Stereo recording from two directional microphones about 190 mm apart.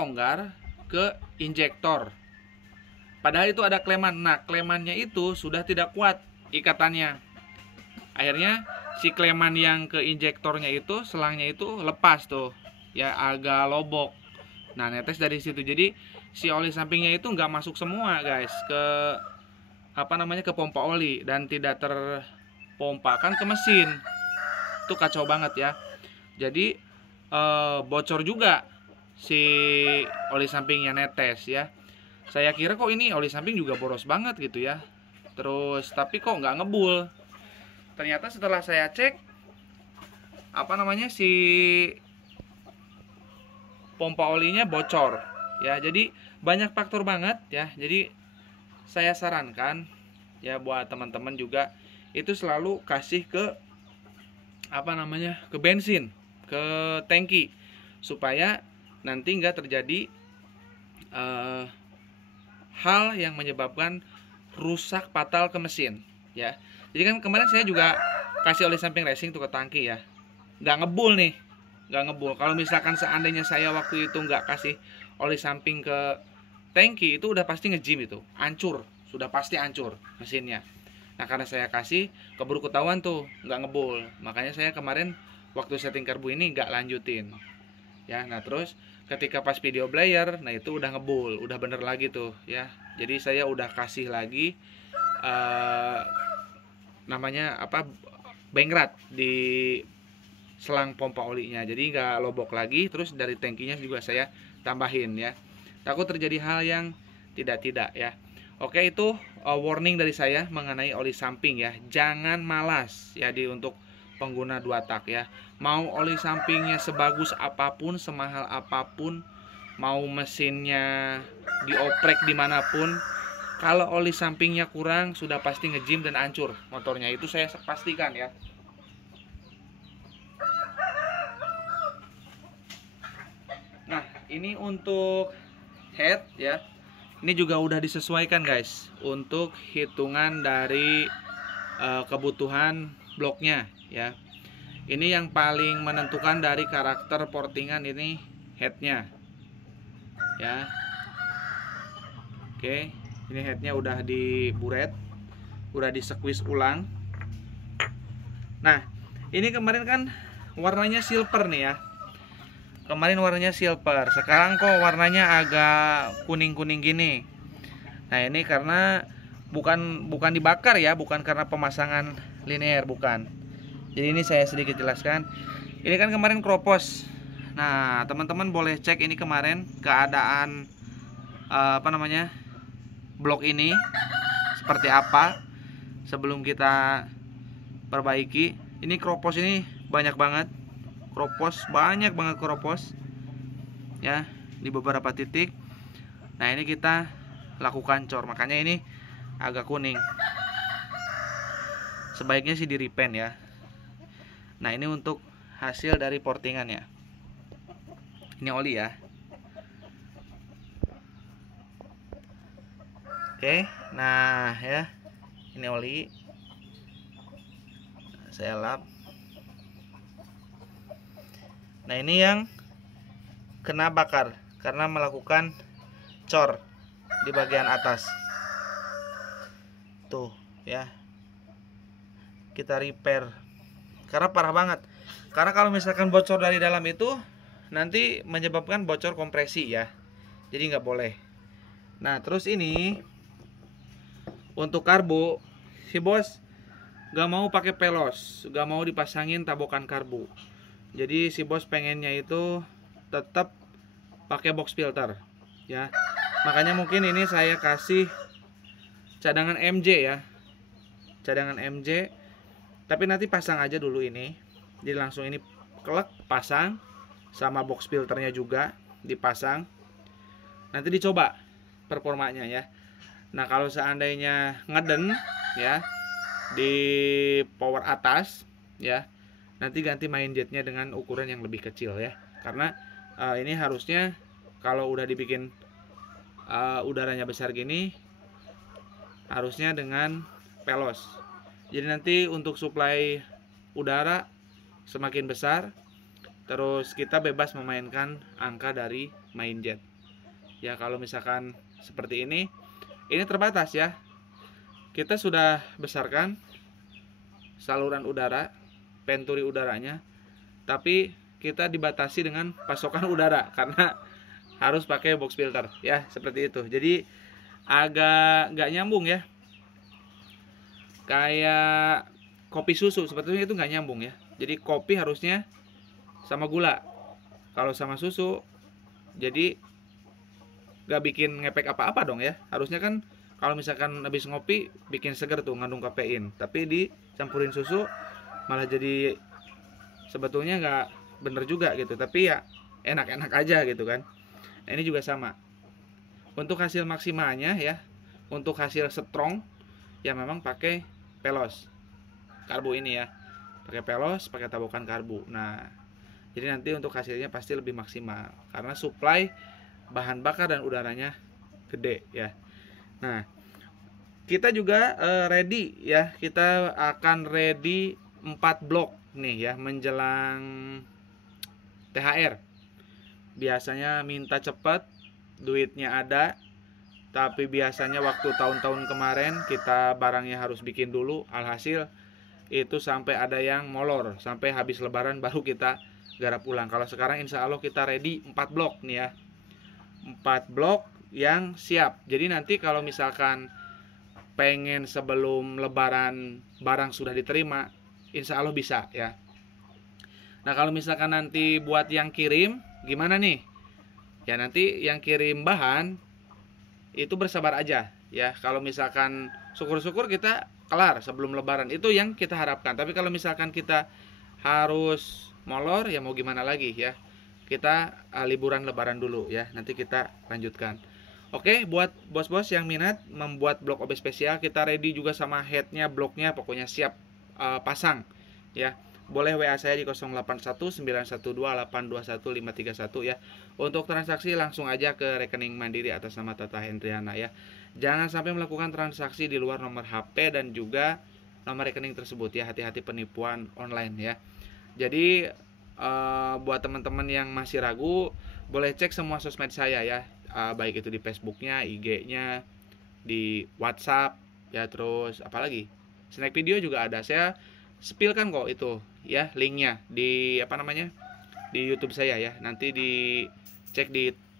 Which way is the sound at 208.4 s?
20° right (ahead or behind).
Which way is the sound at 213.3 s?
10° right (ahead or behind).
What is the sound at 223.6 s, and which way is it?
A man's voice, 10° right (ahead or behind).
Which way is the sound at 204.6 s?
25° right (ahead or behind).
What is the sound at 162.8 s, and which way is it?
Speech, 15° right (ahead or behind).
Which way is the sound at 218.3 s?
10° right (ahead or behind).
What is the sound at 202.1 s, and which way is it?
Speech, 25° right (ahead or behind).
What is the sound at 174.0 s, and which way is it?
Speech, 45° right (ahead or behind).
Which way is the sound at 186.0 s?
15° right (ahead or behind).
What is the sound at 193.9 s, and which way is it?
Speech, 20° right (ahead or behind).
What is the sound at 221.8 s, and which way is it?
A man's voice, 10° right (ahead or behind).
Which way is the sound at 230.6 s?
10° right (ahead or behind).